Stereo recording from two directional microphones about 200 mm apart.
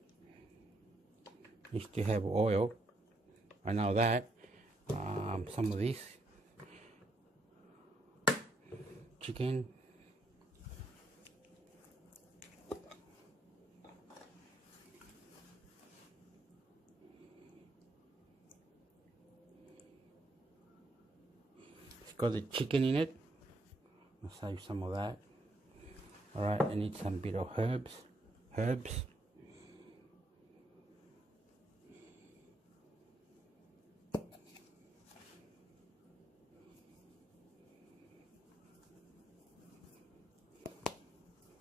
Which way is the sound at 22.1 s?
20° right (ahead or behind).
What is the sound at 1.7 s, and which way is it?
Speech, 30° right (ahead or behind).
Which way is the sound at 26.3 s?
30° right (ahead or behind).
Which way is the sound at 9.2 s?
30° right (ahead or behind).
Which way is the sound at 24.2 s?
20° right (ahead or behind).